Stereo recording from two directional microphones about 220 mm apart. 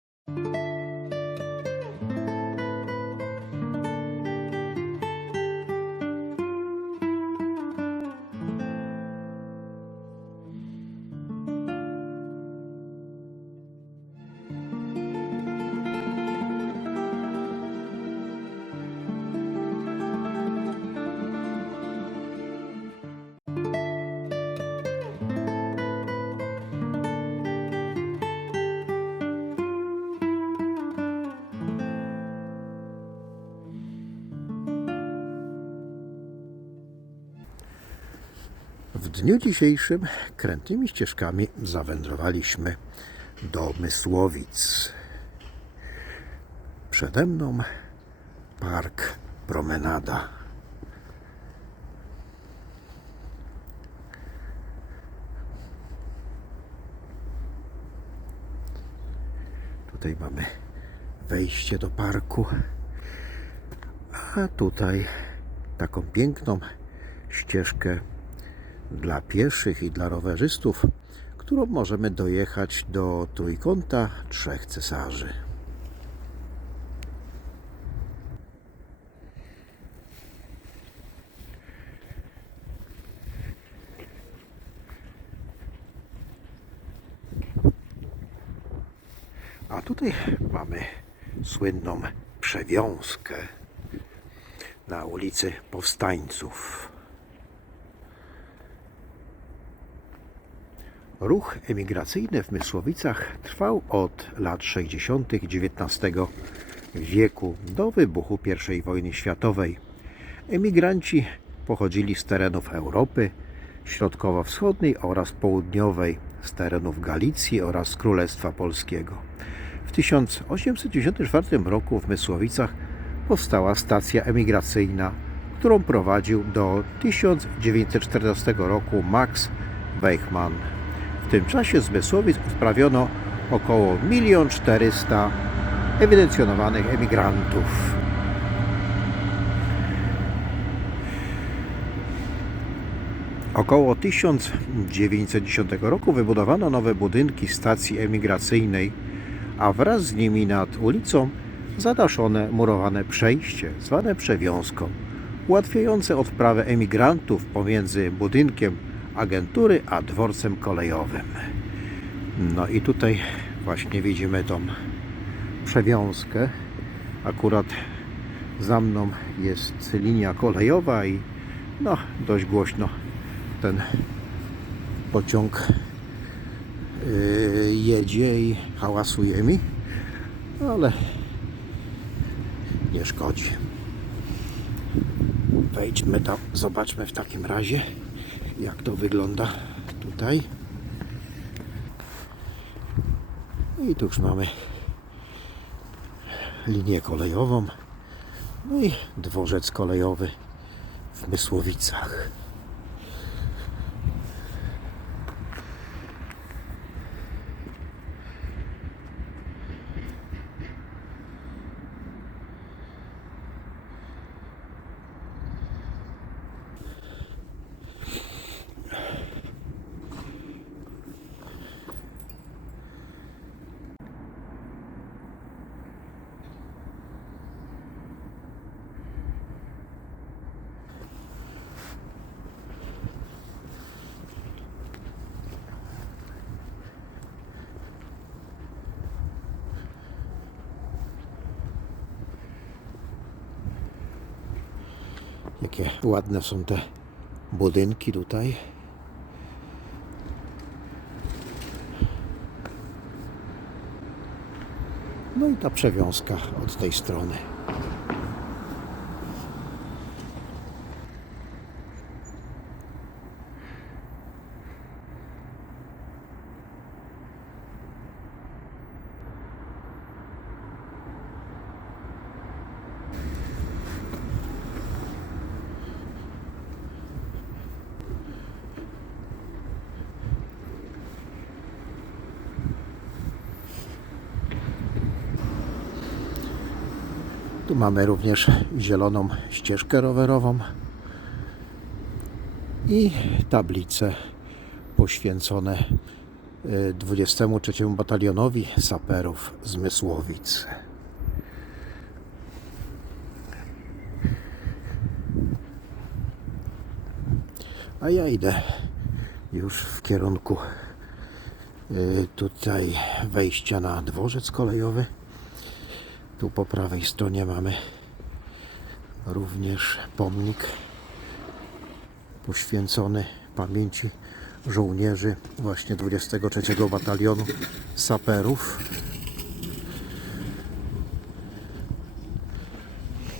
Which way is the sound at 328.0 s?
20° right (ahead or behind).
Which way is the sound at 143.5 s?
Centre (ahead or behind).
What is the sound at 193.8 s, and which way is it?
Speech, 25° right (ahead or behind).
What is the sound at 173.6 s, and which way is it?
Speech, 15° right (ahead or behind).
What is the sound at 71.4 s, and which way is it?
Speech, 20° right (ahead or behind).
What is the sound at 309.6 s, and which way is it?
Speech, 10° right (ahead or behind).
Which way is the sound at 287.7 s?
20° right (ahead or behind).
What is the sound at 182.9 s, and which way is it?
Speech, 25° right (ahead or behind).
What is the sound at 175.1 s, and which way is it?
Speech, 20° right (ahead or behind).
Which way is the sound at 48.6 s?
20° right (ahead or behind).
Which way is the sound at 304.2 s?
10° right (ahead or behind).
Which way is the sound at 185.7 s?
30° right (ahead or behind).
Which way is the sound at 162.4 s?
5° left (ahead or behind).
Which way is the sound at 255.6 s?
35° right (ahead or behind).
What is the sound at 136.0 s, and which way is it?
Speech, 5° right (ahead or behind).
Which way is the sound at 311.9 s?
20° right (ahead or behind).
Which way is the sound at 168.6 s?
15° right (ahead or behind).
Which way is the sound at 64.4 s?
10° right (ahead or behind).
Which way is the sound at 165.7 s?
15° right (ahead or behind).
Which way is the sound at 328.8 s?
45° right (ahead or behind).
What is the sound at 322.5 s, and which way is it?
Speech, 15° right (ahead or behind).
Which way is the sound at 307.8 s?
20° right (ahead or behind).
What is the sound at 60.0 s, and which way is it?
Speech, 15° right (ahead or behind).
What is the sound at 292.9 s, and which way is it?
Speech, 25° right (ahead or behind).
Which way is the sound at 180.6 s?
15° right (ahead or behind).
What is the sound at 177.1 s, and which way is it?
Speech, 15° right (ahead or behind).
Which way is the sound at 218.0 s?
25° right (ahead or behind).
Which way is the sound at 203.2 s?
15° right (ahead or behind).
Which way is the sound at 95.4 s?
Centre (ahead or behind).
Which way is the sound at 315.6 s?
20° right (ahead or behind).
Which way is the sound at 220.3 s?
30° right (ahead or behind).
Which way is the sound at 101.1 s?
5° right (ahead or behind).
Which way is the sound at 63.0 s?
15° right (ahead or behind).